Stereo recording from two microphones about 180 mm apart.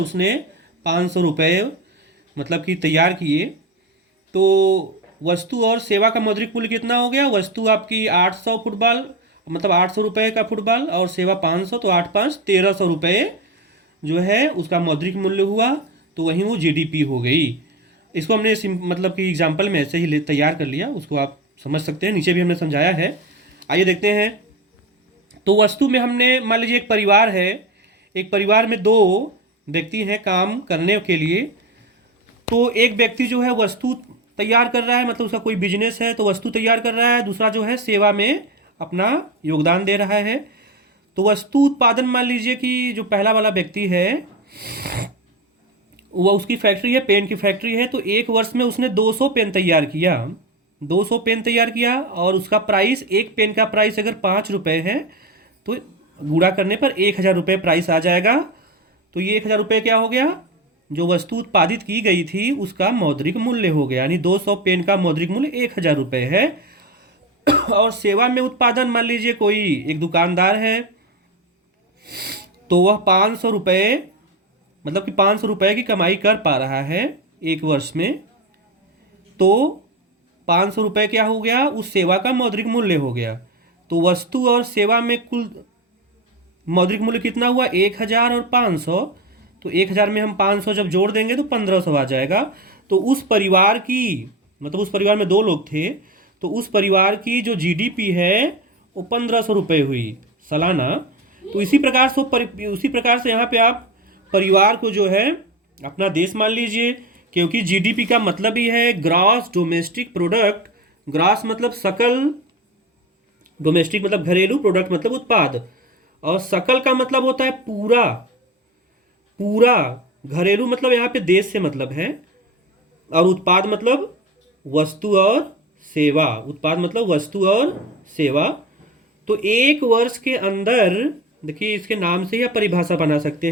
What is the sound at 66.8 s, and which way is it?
Speech, 60° right (ahead or behind).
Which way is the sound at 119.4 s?
55° right (ahead or behind).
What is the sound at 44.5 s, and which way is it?
Filing, 60° right (ahead or behind).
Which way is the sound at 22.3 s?
70° right (ahead or behind).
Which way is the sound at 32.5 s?
60° right (ahead or behind).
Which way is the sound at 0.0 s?
80° right.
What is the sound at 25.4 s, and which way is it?
Speech, 90° right.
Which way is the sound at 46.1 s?
60° right (ahead or behind).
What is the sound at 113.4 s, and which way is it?
Speech, 50° right (ahead or behind).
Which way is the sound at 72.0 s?
60° right (ahead or behind).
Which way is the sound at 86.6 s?
60° right (ahead or behind).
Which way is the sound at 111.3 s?
60° right (ahead or behind).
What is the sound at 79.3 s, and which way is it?
Speech, 60° right (ahead or behind).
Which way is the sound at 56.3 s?
60° right (ahead or behind).